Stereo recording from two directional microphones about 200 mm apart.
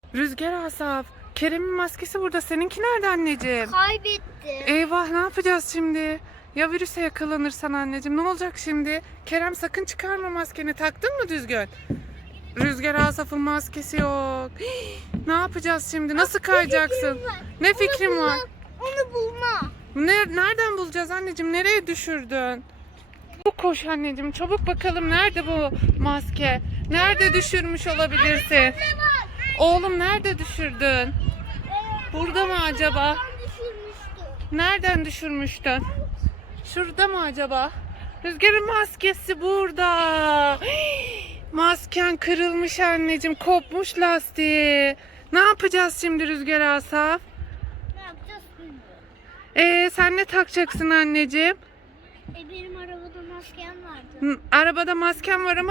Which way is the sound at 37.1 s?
15° right (ahead or behind).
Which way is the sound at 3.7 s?
15° left (ahead or behind).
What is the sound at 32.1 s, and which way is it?
Speech, centre (ahead or behind).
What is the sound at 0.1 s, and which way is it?
Speech, centre (ahead or behind).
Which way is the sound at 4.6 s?
Centre (ahead or behind).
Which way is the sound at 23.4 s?
5° left (ahead or behind).